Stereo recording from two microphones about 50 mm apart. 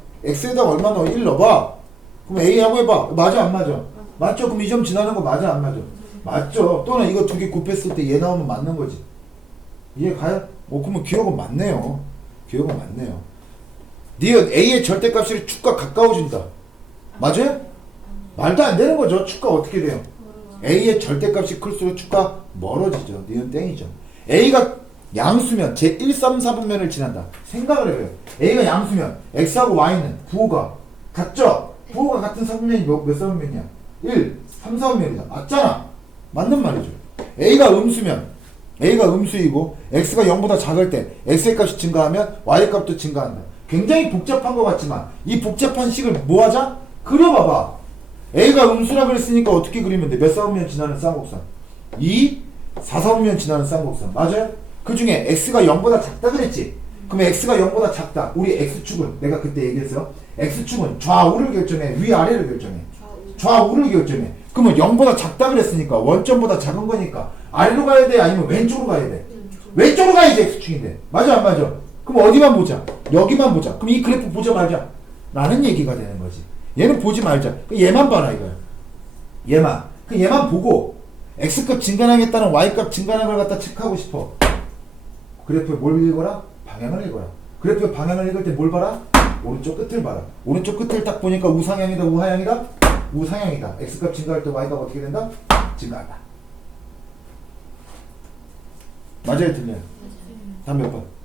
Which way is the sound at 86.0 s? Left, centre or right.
Centre.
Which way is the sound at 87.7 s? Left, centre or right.
Left.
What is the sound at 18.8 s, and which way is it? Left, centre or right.
Speech, left.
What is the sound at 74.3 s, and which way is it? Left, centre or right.
Speech, left.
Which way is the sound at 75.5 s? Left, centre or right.
Left.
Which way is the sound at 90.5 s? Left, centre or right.
Left.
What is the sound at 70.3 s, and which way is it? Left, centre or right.
Speech, left.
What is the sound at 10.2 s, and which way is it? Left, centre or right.
Speech, centre.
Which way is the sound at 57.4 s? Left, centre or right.
Left.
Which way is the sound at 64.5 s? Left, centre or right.
Left.